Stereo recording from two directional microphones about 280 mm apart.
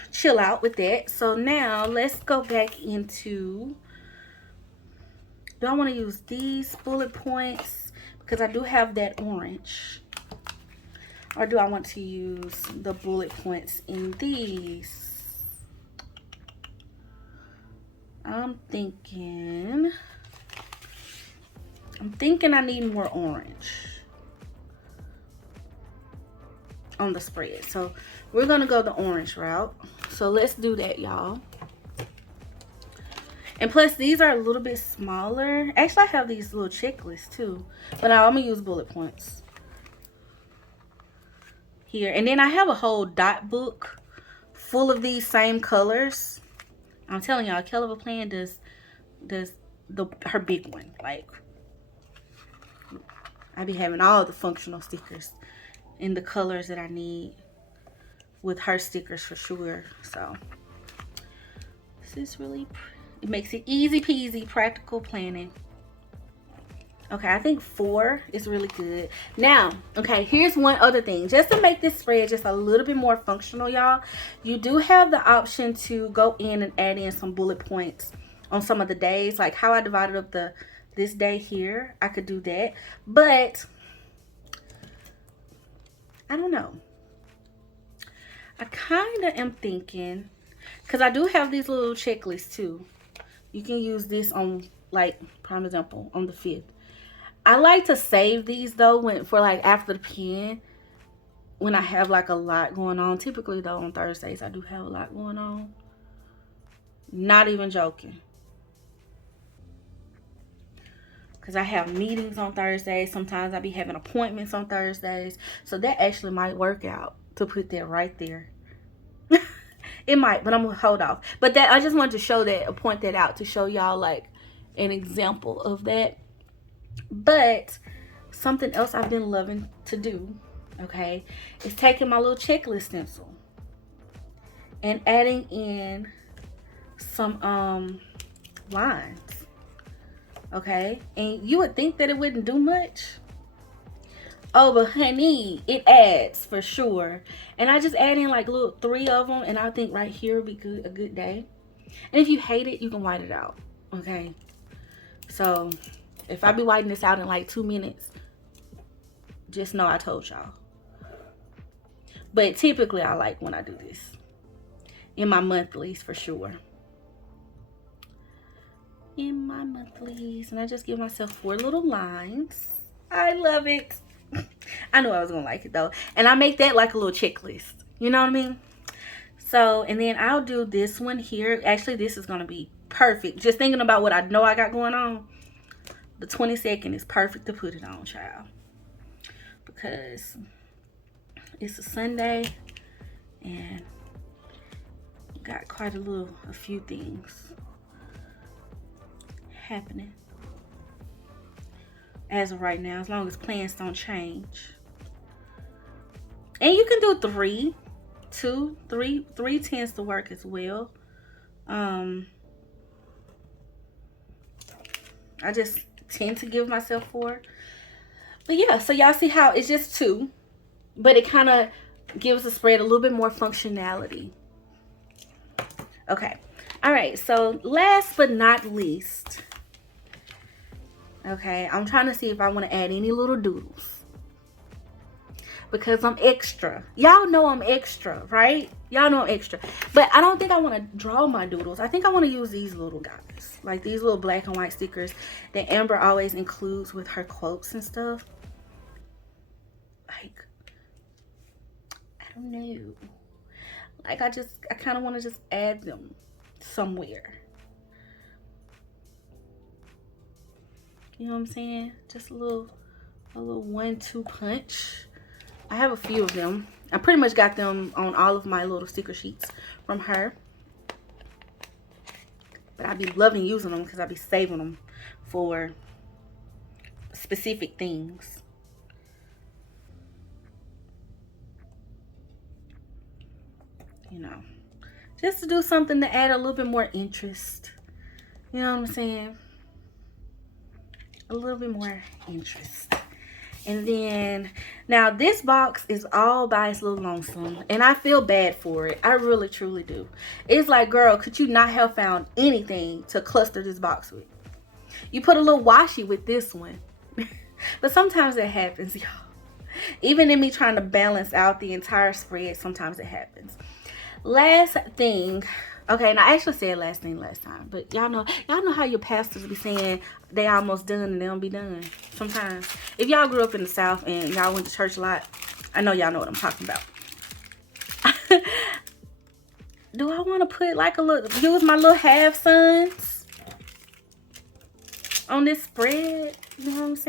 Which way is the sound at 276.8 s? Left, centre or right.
Centre.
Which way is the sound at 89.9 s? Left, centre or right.
Centre.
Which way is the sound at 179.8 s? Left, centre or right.
Centre.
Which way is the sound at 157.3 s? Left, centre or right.
Centre.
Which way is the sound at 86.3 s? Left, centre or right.
Centre.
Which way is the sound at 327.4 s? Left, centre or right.
Centre.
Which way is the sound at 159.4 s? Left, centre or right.
Centre.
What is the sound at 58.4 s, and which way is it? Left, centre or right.
Speech, centre.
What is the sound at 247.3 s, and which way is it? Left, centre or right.
Speech, centre.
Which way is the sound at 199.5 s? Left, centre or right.
Centre.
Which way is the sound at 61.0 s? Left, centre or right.
Centre.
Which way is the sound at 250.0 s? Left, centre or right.
Centre.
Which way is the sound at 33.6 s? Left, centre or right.
Centre.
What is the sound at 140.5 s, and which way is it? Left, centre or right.
A woman's voice, centre.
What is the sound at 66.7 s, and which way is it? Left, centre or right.
Music, centre.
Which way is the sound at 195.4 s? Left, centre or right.
Centre.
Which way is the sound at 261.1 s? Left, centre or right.
Left.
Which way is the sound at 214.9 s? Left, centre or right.
Centre.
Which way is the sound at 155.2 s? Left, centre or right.
Centre.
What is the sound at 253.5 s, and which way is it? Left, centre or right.
A woman's voice, centre.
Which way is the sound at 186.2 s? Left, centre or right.
Centre.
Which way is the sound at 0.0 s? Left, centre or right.
Centre.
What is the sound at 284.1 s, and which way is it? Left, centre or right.
A woman's voice, centre.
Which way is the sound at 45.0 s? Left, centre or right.
Centre.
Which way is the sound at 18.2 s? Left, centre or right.
Centre.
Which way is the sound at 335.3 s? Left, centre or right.
Centre.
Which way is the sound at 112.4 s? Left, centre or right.
Centre.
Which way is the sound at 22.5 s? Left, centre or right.
Centre.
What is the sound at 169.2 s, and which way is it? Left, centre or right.
Speech, centre.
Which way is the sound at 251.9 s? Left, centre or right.
Centre.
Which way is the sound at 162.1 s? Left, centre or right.
Centre.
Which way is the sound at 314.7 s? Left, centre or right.
Centre.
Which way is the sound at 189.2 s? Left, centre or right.
Centre.